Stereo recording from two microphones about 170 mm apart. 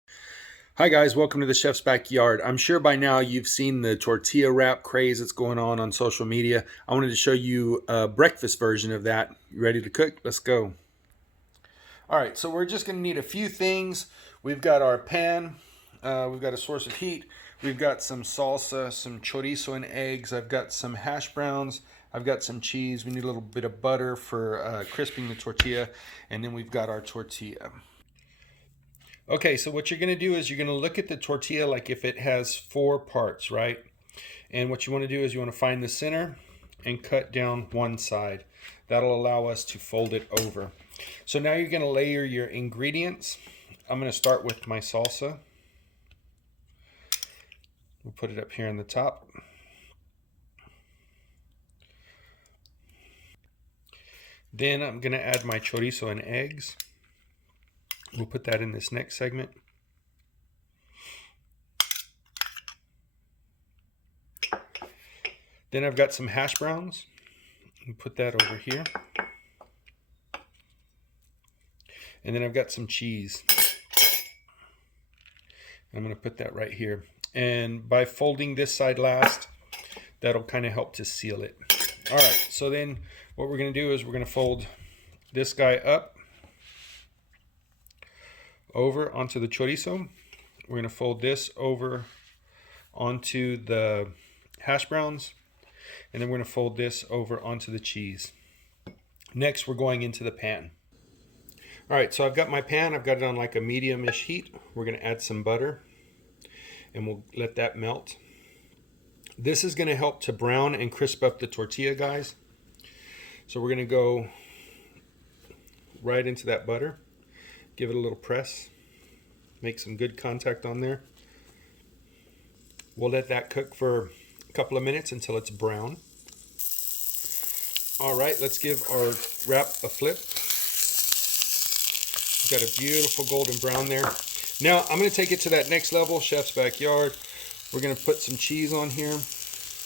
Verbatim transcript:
Hi guys, welcome to the Chef's Backyard. I'm sure by now you've seen the tortilla wrap craze that's going on on social media. I wanted to show you a breakfast version of that. You ready to cook? Let's go. All right, so we're just going to need a few things. We've got our pan. Uh, we've got a source of heat. We've got some salsa, some chorizo and eggs. I've got some hash browns. I've got some cheese. We need a little bit of butter for uh, crisping the tortilla. And then we've got our tortilla. Okay, so what you're going to do is you're going to look at the tortilla like if it has four parts, right? And what you want to do is you want to find the center and cut down one side. That'll allow us to fold it over. So now you're going to layer your ingredients. I'm going to start with my salsa. We'll put it up here on the top. Then I'm going to add my chorizo and eggs. We'll put that in this next segment. Then I've got some hash browns. We'll put that over here. And then I've got some cheese. I'm going to put that right here. And by folding this side last, that'll kind of help to seal it. All right, so then what we're going to do is we're going to fold this guy up over onto the chorizo. We're going to fold this over onto the hash browns, and then we're going to fold this over onto the cheese. Next, we're going into the pan. All right, so I've got my pan. I've got it on like a medium-ish heat. We're going to add some butter, and we'll let that melt. This is going to help to brown and crisp up the tortilla, guys. So we're going to go right into that butter. Give it a little press, make some good contact on there. We'll let that cook for a couple of minutes until it's brown. All right, let's give our wrap a flip. We've got a beautiful golden brown there. Now I'm going to take it to that next level, Chef's Backyard. We're going to put some cheese on here.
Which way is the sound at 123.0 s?
50° left (ahead or behind).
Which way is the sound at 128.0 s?
55° left (ahead or behind).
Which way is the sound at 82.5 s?
55° left (ahead or behind).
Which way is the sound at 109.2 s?
50° left (ahead or behind).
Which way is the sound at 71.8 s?
50° left (ahead or behind).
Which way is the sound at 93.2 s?
50° left (ahead or behind).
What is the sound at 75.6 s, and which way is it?
Speech, 55° left (ahead or behind).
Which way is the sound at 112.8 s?
50° left (ahead or behind).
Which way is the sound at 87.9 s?
50° left (ahead or behind).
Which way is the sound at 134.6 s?
50° left (ahead or behind).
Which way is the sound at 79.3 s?
50° left (ahead or behind).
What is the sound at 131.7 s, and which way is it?
Frying, 55° left (ahead or behind).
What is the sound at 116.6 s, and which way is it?
Speech, 50° left (ahead or behind).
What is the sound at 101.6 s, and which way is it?
Speech, 50° left (ahead or behind).